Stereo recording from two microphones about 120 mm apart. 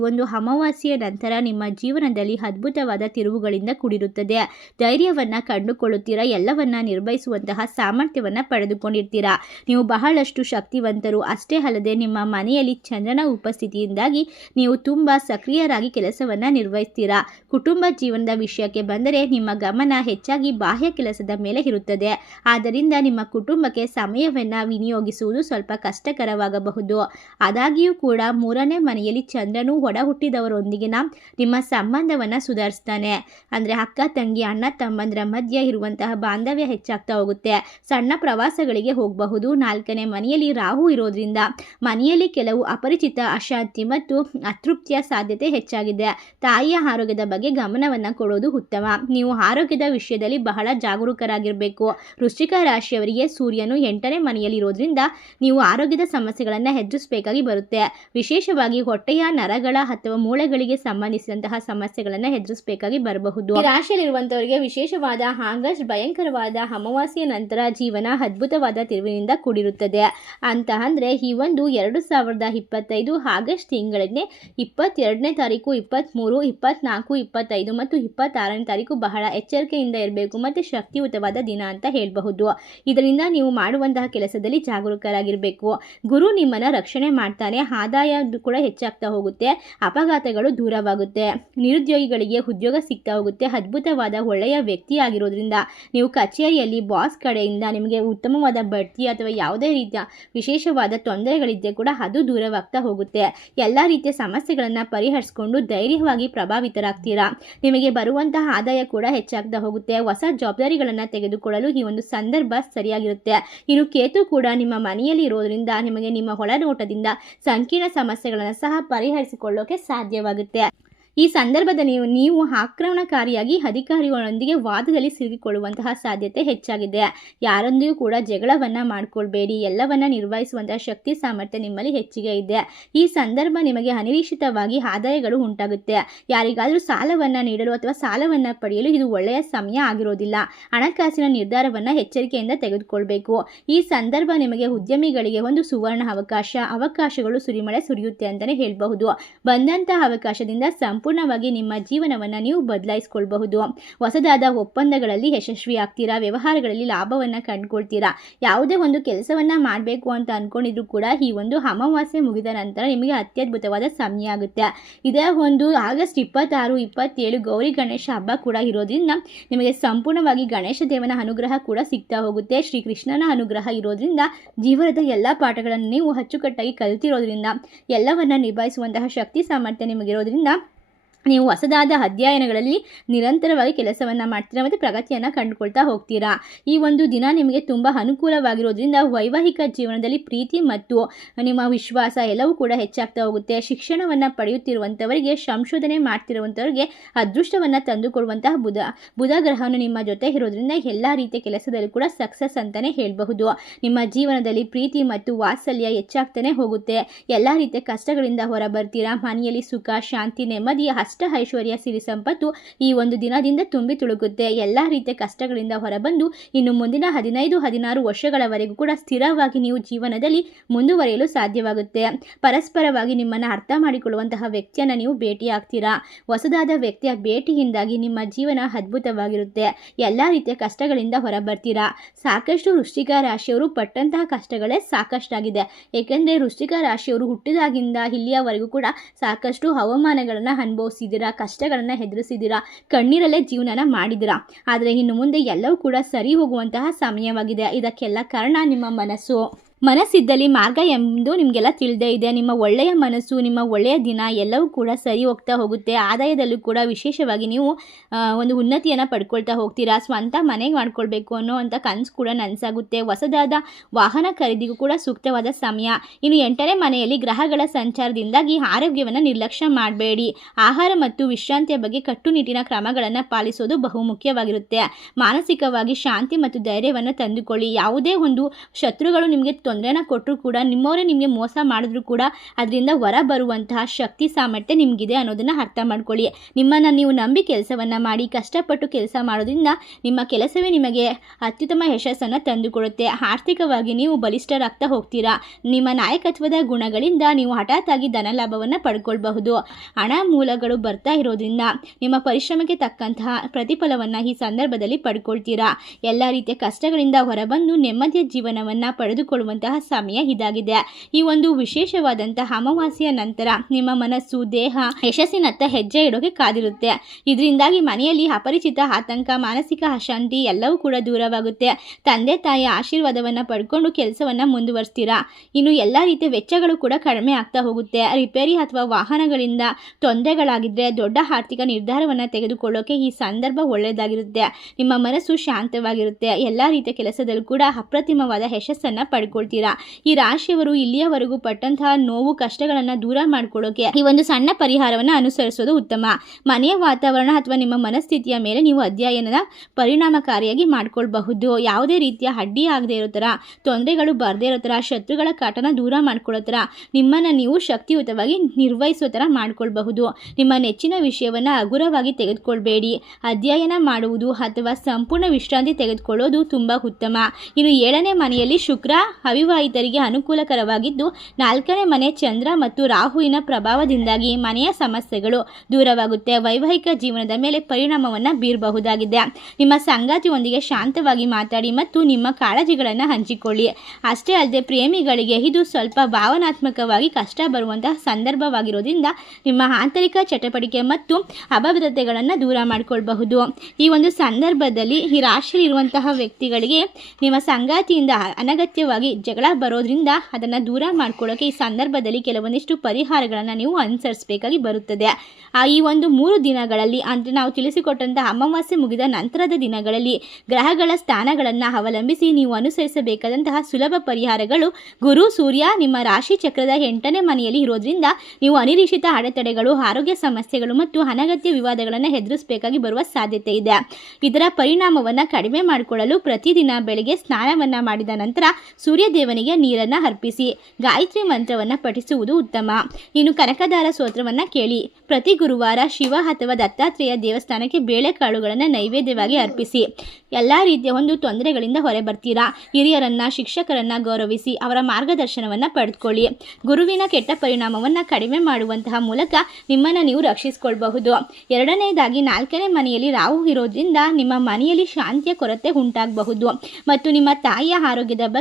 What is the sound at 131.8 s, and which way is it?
A woman's voice, centre (ahead or behind).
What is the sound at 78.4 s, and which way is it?
A woman's voice, 5° left (ahead or behind).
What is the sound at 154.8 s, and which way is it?
A woman's voice, 10° right (ahead or behind).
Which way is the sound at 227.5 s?
5° left (ahead or behind).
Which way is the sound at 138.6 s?
5° left (ahead or behind).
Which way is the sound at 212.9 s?
5° left (ahead or behind).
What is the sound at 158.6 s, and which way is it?
A woman's voice, 10° right (ahead or behind).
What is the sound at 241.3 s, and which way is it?
A woman's voice, 10° left (ahead or behind).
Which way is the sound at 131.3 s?
15° left (ahead or behind).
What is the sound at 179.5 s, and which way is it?
A woman's voice, 5° left (ahead or behind).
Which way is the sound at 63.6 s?
25° right (ahead or behind).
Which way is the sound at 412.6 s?
Centre (ahead or behind).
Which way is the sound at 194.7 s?
5° left (ahead or behind).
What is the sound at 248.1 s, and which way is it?
Speech, 5° right (ahead or behind).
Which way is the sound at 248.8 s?
15° right (ahead or behind).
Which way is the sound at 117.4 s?
10° right (ahead or behind).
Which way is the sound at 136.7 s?
10° right (ahead or behind).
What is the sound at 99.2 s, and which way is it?
A woman's voice, centre (ahead or behind).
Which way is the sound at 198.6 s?
Centre (ahead or behind).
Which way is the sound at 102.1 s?
5° left (ahead or behind).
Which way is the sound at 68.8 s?
10° right (ahead or behind).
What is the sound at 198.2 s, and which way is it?
A woman's voice, 10° right (ahead or behind).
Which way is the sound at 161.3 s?
10° left (ahead or behind).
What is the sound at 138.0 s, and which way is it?
A woman's voice, 5° right (ahead or behind).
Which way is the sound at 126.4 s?
5° right (ahead or behind).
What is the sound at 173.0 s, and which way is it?
A woman's voice, centre (ahead or behind).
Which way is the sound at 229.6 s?
5° right (ahead or behind).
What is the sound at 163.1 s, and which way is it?
A woman's voice, 10° right (ahead or behind).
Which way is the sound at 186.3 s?
5° right (ahead or behind).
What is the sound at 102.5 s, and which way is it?
A woman's voice, 10° right (ahead or behind).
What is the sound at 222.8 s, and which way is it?
A woman's voice, 15° left (ahead or behind).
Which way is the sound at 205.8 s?
10° left (ahead or behind).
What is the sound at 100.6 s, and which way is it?
Speech, 10° right (ahead or behind).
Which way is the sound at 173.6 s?
10° left (ahead or behind).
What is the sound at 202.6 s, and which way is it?
Speech, 5° left (ahead or behind).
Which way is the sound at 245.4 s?
10° right (ahead or behind).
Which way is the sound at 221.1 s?
10° right (ahead or behind).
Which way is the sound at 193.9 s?
10° right (ahead or behind).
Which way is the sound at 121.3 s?
10° right (ahead or behind).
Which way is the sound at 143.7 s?
Centre (ahead or behind).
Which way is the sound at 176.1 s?
5° right (ahead or behind).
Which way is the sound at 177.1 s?
10° left (ahead or behind).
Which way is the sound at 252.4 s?
Centre (ahead or behind).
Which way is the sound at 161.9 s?
10° right (ahead or behind).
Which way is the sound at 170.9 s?
5° right (ahead or behind).